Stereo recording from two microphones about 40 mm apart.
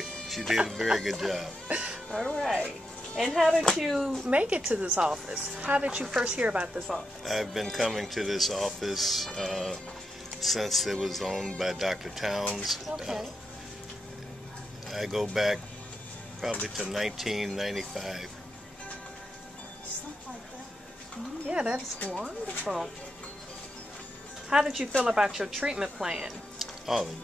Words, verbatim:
She did a very good job. All right. And how did you make it to this office? How did you first hear about this office? I've been coming to this office uh, since it was owned by Doctor Towns. Okay. Uh, I go back probably to nineteen ninety-five. Something like that. Yeah, that's wonderful. How did you feel about your treatment plan? Oh,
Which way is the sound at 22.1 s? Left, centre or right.
Centre.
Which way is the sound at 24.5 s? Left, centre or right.
Right.